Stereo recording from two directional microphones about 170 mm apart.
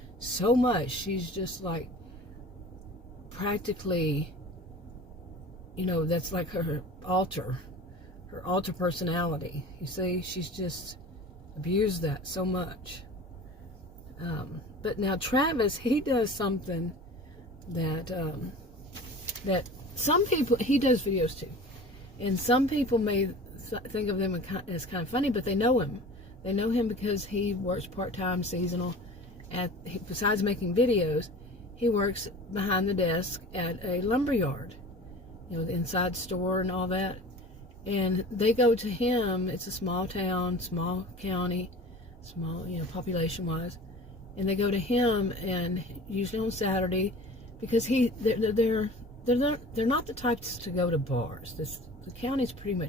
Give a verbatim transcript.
so much. She's just like practically, you know, that's like her alter, her alter personality. You see, she's just abused that so much. Um, but now Travis, he does something that, um, that some people, he does videos too. And some people may th think of them as kind of funny, but they know him. They know him because he works part-time, seasonal. At, he, besides making videos, he works behind the desk at a lumber yard. You know, the inside store and all that. And they go to him. It's a small town, small county, small, you know, population-wise. And they go to him, and usually on Saturday, because he they're they're they're not, they're not the types to go to bars. This the county's pretty much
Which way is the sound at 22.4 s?
35° left (ahead or behind).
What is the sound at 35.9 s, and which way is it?
Speech, 35° left (ahead or behind).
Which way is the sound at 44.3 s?
35° left (ahead or behind).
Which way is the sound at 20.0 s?
45° left (ahead or behind).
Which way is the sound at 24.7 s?
35° left (ahead or behind).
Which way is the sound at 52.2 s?
35° left (ahead or behind).